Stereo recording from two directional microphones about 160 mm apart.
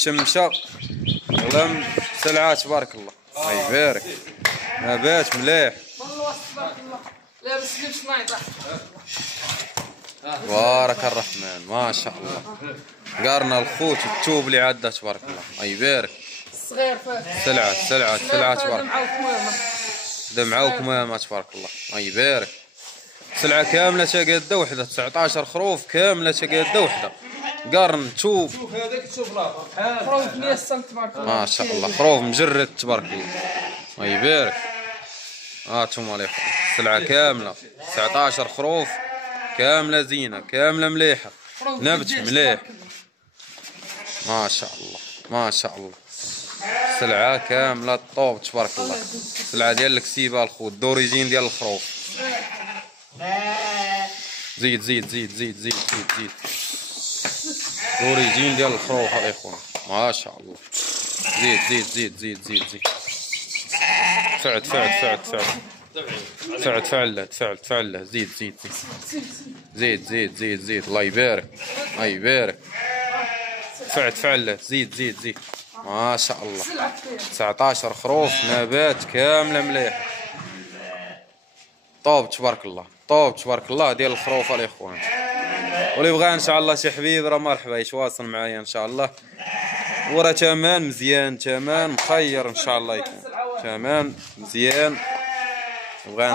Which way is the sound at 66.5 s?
25° right (ahead or behind).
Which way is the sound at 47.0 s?
25° right (ahead or behind).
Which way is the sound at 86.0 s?
20° right (ahead or behind).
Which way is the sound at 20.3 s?
20° right (ahead or behind).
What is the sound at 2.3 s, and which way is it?
Speech, 20° right (ahead or behind).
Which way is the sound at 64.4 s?
30° right (ahead or behind).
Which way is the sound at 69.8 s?
25° right (ahead or behind).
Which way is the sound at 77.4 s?
20° right (ahead or behind).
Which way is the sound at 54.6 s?
30° right (ahead or behind).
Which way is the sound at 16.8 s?
60° left (ahead or behind).